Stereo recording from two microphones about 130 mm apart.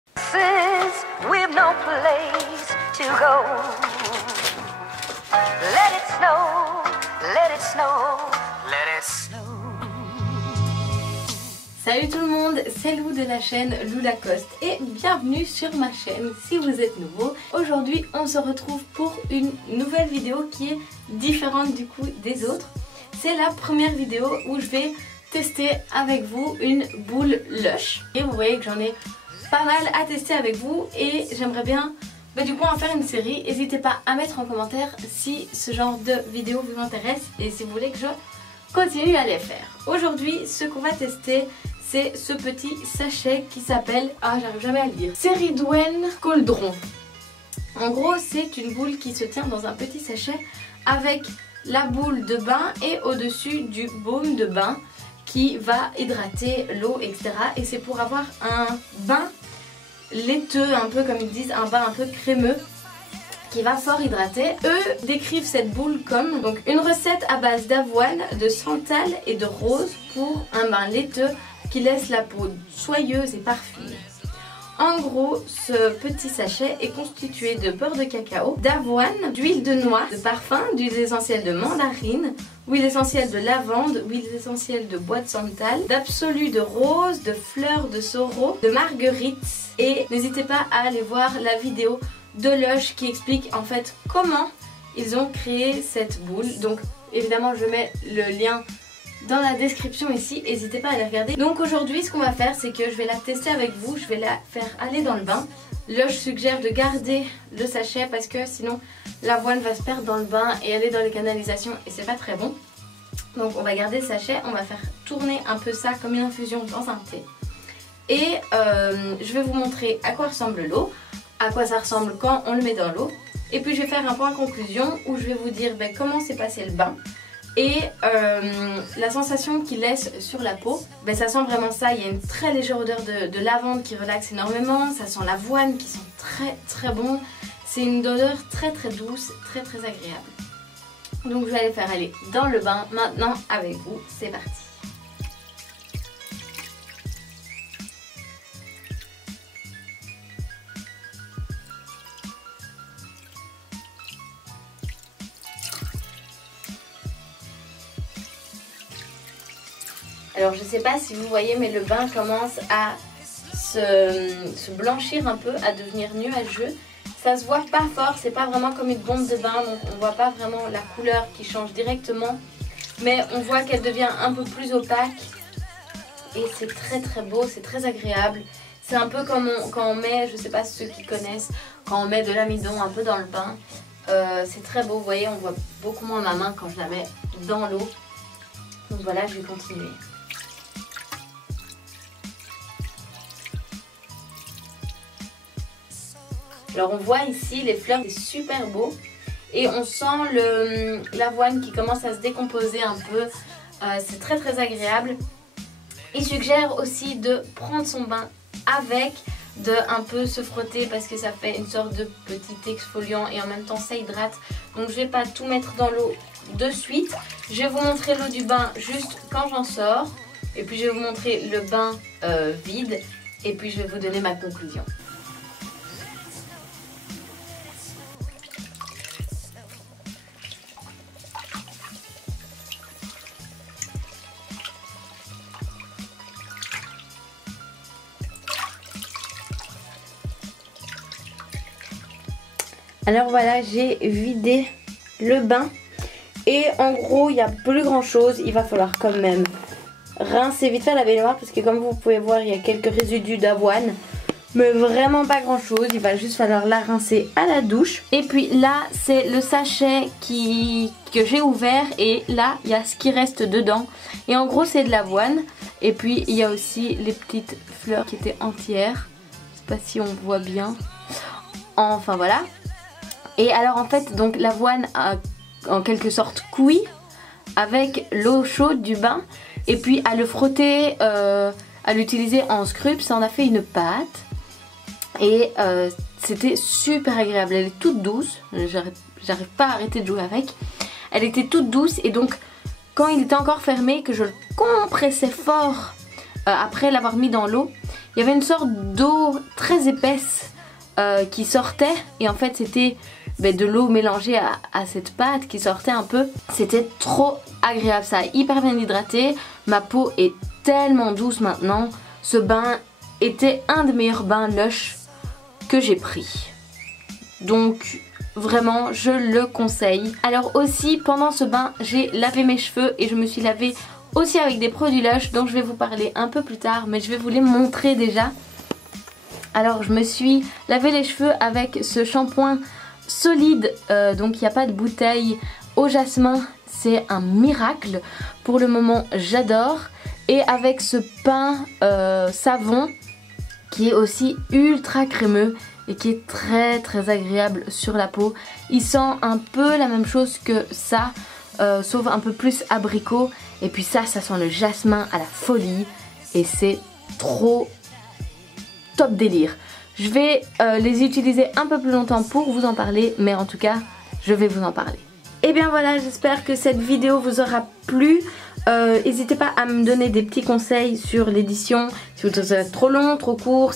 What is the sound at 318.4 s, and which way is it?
A woman's voice, 5° left (ahead or behind).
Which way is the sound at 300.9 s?
5° left (ahead or behind).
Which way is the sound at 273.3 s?
10° left (ahead or behind).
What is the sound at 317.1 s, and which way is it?
Music, 5° left (ahead or behind).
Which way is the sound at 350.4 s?
5° left (ahead or behind).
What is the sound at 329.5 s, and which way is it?
Speech, centre (ahead or behind).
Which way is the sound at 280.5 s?
10° left (ahead or behind).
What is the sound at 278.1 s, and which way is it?
Speech, 20° left (ahead or behind).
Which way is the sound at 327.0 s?
5° left (ahead or behind).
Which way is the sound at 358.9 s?
5° left (ahead or behind).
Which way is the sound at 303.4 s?
10° left (ahead or behind).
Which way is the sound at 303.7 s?
15° left (ahead or behind).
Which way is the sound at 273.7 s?
20° left (ahead or behind).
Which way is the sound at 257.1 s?
Centre (ahead or behind).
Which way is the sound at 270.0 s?
10° left (ahead or behind).